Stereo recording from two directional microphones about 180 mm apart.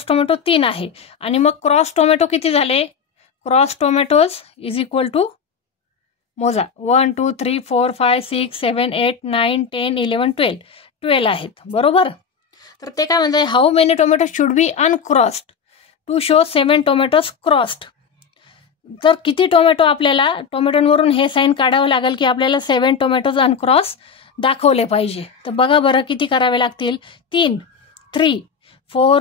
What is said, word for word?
Tomato तीन आहे आणि मग क्रॉस टोमॅटो किती झाले, cross tomatoes is equal to मोजा one two three four five six सेवन eight nine ten eleven twelve twelve आहेत, बरोबर. तर ते काय म्हणजे how many tomato should be अनक्रॉस्ड to show seven tomatoes crossed. तर किती टोमॅटो आपल्याला टोमॅटोवरून हे साईन काढावं लागेल की आपल्याला सेवन टोमॅटोज अनक्रॉस दाखवले पाहिजे. तर बघा बरं किती करावे लागतील, तीन, थ्री, फोर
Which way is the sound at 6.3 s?
35° left (ahead or behind).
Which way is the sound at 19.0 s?
30° left (ahead or behind).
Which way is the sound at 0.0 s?
30° left (ahead or behind).